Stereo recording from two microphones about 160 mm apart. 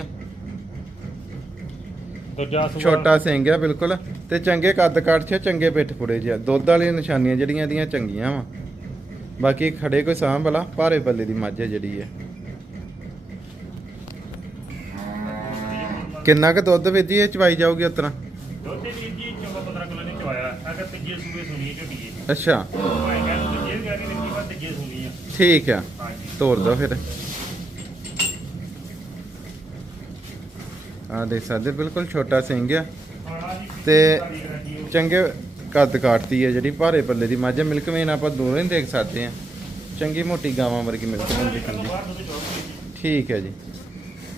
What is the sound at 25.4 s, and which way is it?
Speech, 10° right (ahead or behind).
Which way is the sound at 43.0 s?
10° right (ahead or behind).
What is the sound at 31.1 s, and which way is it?
Speech, 15° right (ahead or behind).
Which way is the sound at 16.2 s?
20° right (ahead or behind).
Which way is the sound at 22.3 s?
10° right (ahead or behind).